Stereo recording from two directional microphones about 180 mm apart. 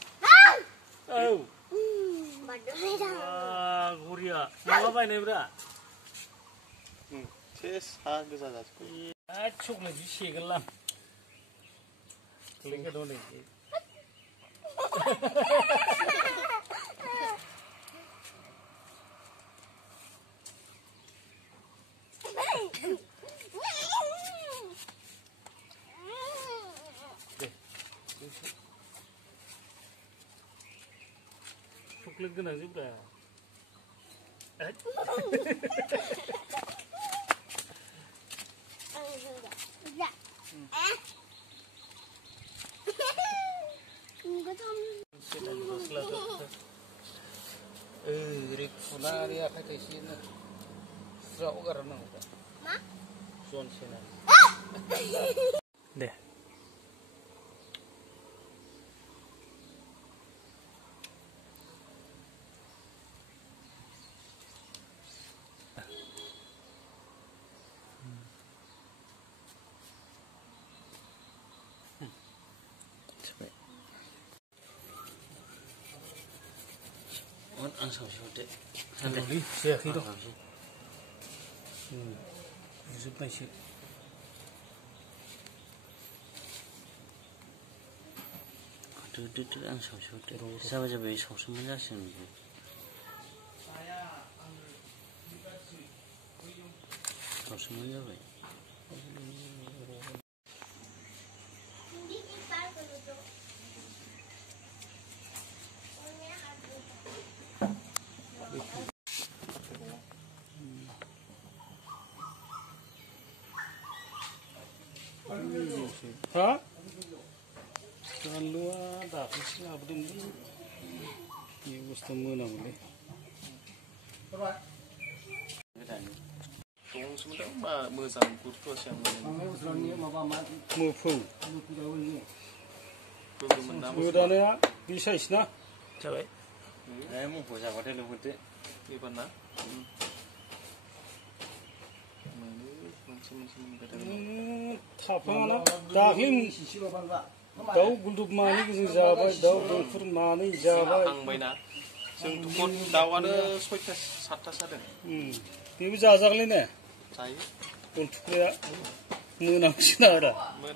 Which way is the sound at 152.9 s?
30° right (ahead or behind).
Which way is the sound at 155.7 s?
55° left (ahead or behind).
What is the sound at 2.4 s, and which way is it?
Speech, 10° left (ahead or behind).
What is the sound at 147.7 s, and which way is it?
Speech, 50° left (ahead or behind).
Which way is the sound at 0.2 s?
10° left (ahead or behind).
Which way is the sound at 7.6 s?
Centre (ahead or behind).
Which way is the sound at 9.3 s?
30° left (ahead or behind).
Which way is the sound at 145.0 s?
55° left (ahead or behind).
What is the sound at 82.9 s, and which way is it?
Speech, 15° right (ahead or behind).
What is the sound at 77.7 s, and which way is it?
A man's voice, 25° right (ahead or behind).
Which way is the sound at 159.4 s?
50° left (ahead or behind).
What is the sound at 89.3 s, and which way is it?
Speech, 15° right (ahead or behind).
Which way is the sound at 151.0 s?
30° right (ahead or behind).